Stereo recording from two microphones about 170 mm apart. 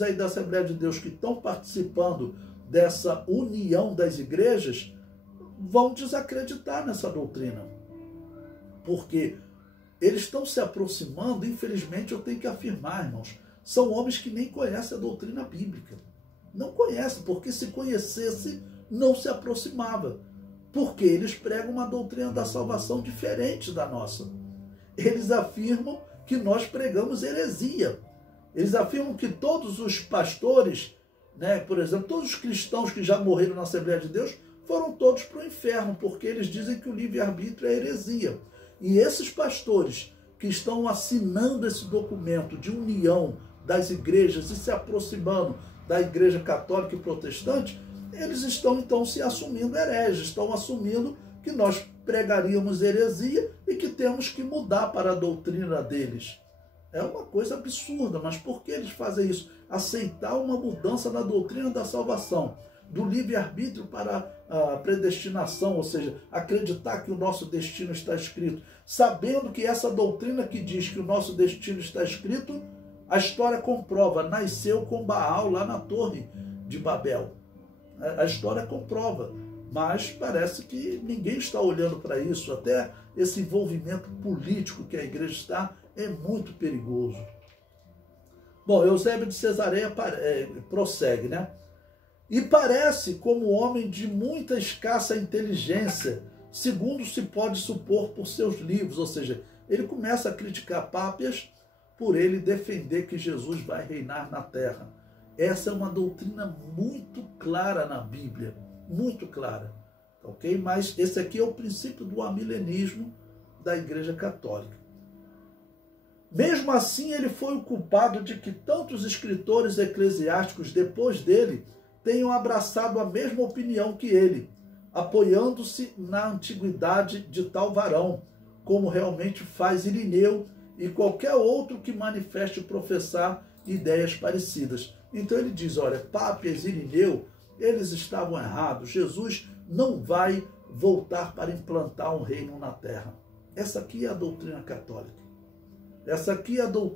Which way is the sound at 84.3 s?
10° left (ahead or behind).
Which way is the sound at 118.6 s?
15° left (ahead or behind).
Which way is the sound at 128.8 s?
15° left (ahead or behind).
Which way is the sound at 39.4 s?
15° left (ahead or behind).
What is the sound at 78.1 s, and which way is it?
Speech, 15° left (ahead or behind).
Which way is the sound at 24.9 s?
15° left (ahead or behind).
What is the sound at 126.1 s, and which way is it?
Speech, 15° left (ahead or behind).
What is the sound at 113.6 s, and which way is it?
Speech, 15° left (ahead or behind).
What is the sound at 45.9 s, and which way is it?
Speech, 15° left (ahead or behind).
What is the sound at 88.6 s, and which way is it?
A man's voice, 15° left (ahead or behind).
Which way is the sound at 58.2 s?
15° left (ahead or behind).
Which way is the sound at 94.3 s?
10° left (ahead or behind).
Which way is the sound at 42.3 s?
15° left (ahead or behind).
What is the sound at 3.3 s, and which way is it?
Speech, 15° left (ahead or behind).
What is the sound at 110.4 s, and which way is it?
Speech, 15° left (ahead or behind).